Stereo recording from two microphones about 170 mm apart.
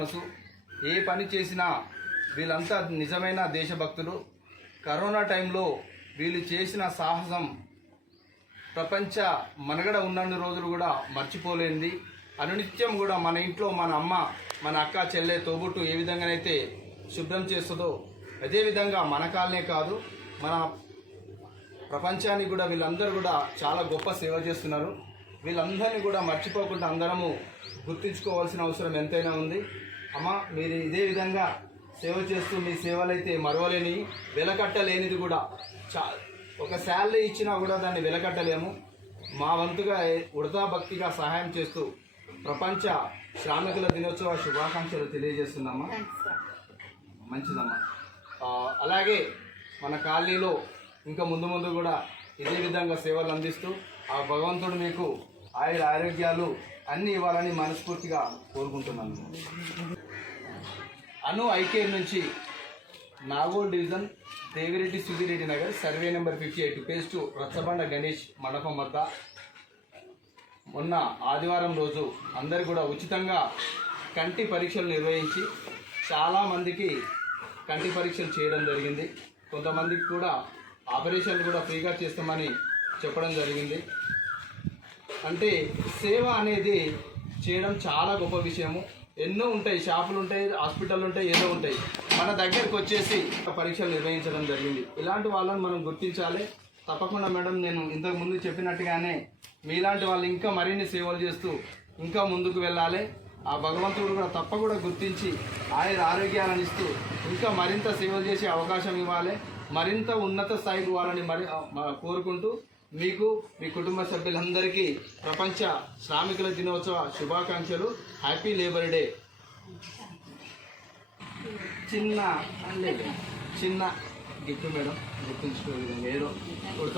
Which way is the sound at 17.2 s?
15° right (ahead or behind).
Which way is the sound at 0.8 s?
20° right (ahead or behind).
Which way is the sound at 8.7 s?
20° right (ahead or behind).